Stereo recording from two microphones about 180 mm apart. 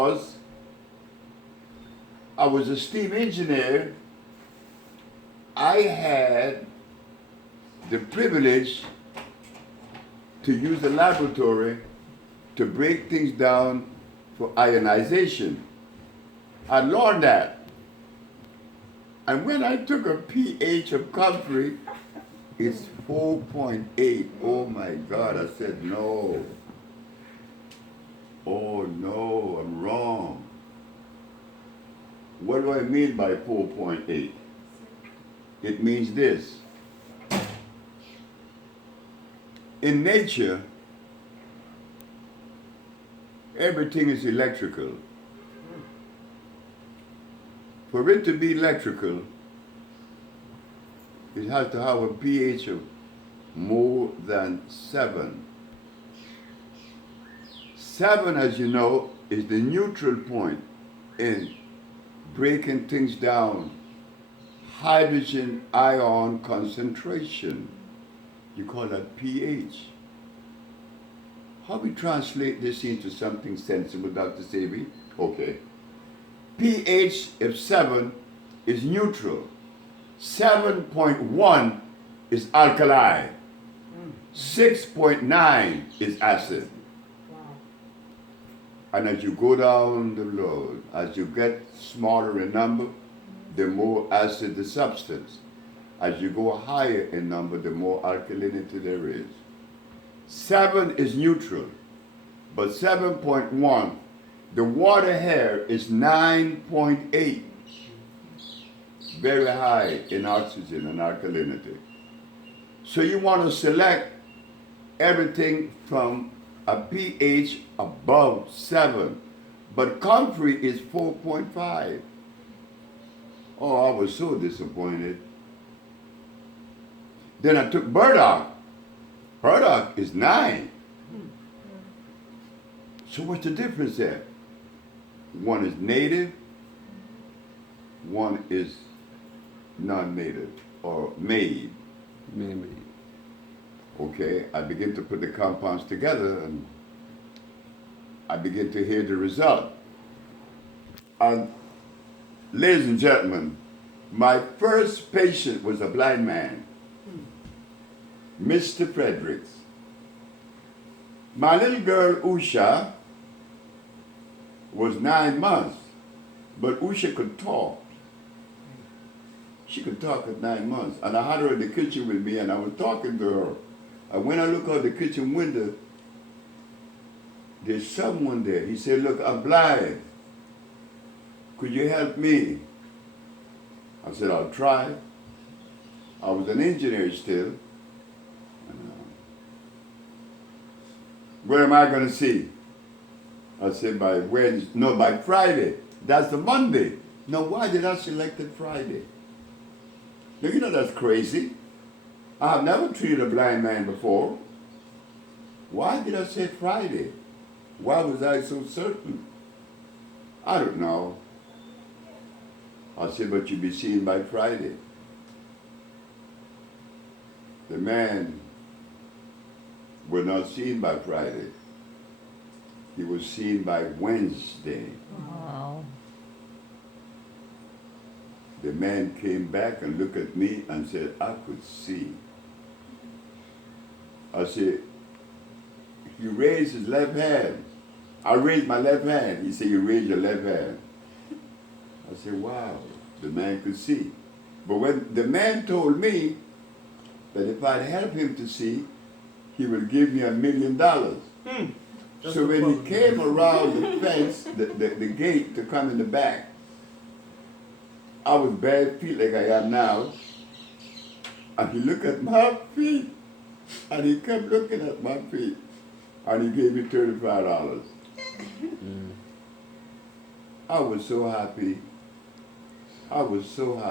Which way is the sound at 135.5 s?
20° right (ahead or behind).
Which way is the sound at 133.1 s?
20° right (ahead or behind).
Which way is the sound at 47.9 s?
25° right (ahead or behind).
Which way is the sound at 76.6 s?
25° right (ahead or behind).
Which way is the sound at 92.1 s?
20° right (ahead or behind).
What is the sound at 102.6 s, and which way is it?
Speech, 25° right (ahead or behind).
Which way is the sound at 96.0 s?
20° right (ahead or behind).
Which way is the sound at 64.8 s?
25° right (ahead or behind).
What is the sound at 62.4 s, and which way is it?
Speech, 25° right (ahead or behind).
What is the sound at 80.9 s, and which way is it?
Speech, 25° right (ahead or behind).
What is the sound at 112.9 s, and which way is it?
Speech, 20° right (ahead or behind).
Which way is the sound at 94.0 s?
20° right (ahead or behind).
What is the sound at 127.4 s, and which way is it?
Speech, 20° right (ahead or behind).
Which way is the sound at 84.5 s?
25° right (ahead or behind).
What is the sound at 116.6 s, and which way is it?
Speech, 20° right (ahead or behind).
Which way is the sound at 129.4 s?
20° right (ahead or behind).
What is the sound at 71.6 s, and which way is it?
Speech, 25° right (ahead or behind).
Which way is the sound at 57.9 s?
25° right (ahead or behind).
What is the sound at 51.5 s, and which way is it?
Speech, 25° right (ahead or behind).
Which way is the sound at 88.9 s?
25° right (ahead or behind).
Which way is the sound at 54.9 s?
25° right (ahead or behind).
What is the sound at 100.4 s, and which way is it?
Speech, 25° right (ahead or behind).